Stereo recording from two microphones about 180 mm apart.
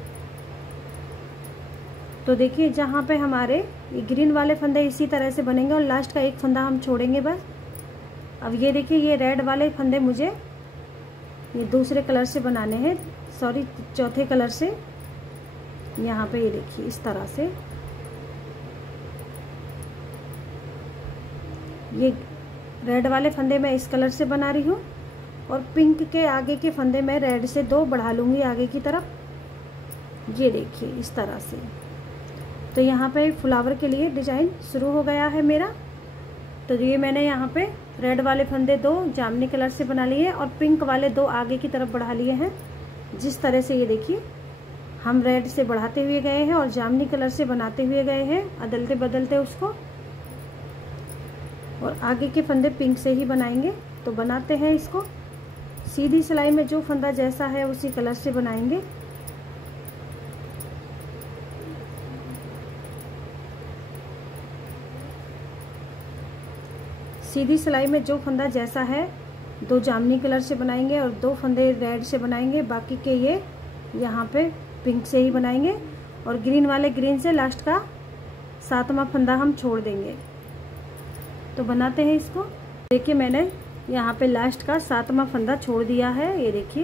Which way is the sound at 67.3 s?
20° left (ahead or behind).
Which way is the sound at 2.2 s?
15° left (ahead or behind).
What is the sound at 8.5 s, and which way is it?
A woman's voice, 10° left (ahead or behind).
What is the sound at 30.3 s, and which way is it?
A woman's voice, 15° left (ahead or behind).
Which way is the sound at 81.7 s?
10° left (ahead or behind).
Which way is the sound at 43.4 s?
15° left (ahead or behind).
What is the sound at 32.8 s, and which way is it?
A woman's voice, 15° left (ahead or behind).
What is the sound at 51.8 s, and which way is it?
A woman's voice, 20° left (ahead or behind).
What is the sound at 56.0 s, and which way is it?
A woman's voice, 15° left (ahead or behind).